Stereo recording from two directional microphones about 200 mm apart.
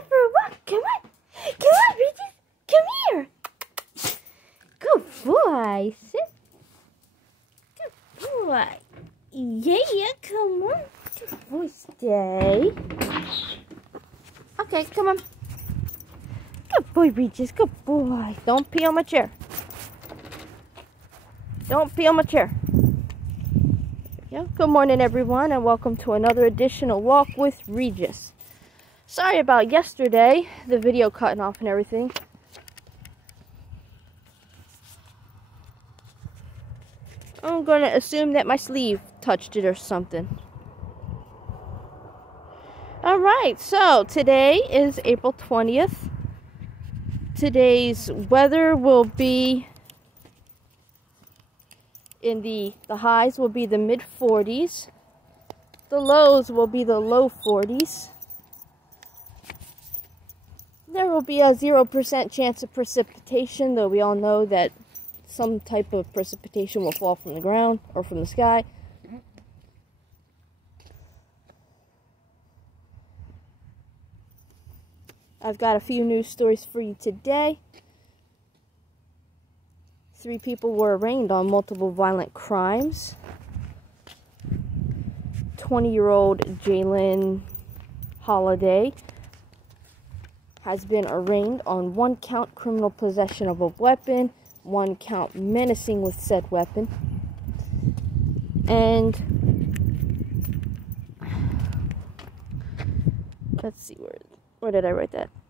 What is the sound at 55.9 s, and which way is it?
Speech, 10° left (ahead or behind).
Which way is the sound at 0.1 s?
5° right (ahead or behind).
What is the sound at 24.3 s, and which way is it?
Speech, 5° right (ahead or behind).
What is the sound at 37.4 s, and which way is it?
Speech, 5° right (ahead or behind).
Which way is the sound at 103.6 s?
5° right (ahead or behind).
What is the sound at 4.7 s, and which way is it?
Zipper, centre (ahead or behind).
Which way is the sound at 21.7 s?
10° left (ahead or behind).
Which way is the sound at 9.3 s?
35° left (ahead or behind).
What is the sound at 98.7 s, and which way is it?
Speech, 5° left (ahead or behind).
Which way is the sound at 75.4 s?
15° left (ahead or behind).